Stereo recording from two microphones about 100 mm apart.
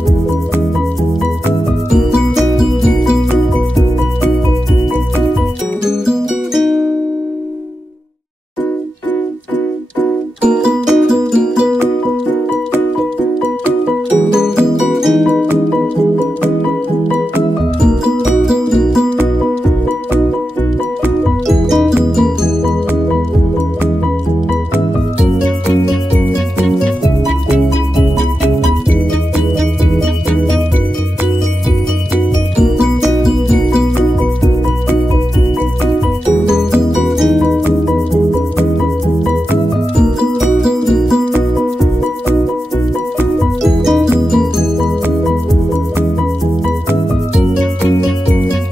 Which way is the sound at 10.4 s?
10° right (ahead or behind).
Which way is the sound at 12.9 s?
5° right (ahead or behind).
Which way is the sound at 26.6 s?
5° left (ahead or behind).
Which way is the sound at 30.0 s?
Centre (ahead or behind).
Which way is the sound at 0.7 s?
Centre (ahead or behind).